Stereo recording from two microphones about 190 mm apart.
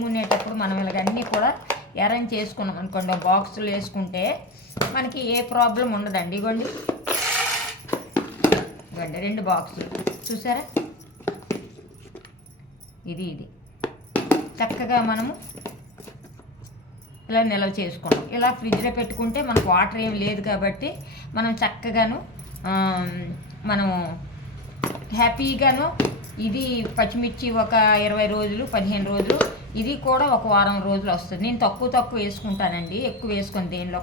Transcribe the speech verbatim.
ఉండేటప్పుడు మనం ఇలాగన్నీ కూడా అరేంజ్ చేసుకున్నాం అనుకోండి, బాక్సులు వేసుకుంటే మనకి ఏ ప్రాబ్లం ఉండదండి. ఇవ్వండి ఇవ్వండి రెండు బాక్సులు చూసారా, ఇది ఇది చక్కగా మనము ఇలా నిల్వ చేసుకున్నాం. ఇలా ఫ్రిడ్జ్లో పెట్టుకుంటే మనకు వాటర్ ఏం లేదు కాబట్టి మనం చక్కగాను మనము హ్యాపీగాను ఇది పచ్చిమిర్చి ఒక ఇరవై రోజులు పదిహేను రోజులు, ఇది కూడా ఒక వారం రోజులు వస్తుంది. నేను తక్కువ తక్కువ వేసుకుంటానండి, ఎక్కువ వేసుకొని దేనిలో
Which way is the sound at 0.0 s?
55° left (ahead or behind).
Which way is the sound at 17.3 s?
55° left (ahead or behind).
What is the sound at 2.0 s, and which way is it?
Speech, 55° left (ahead or behind).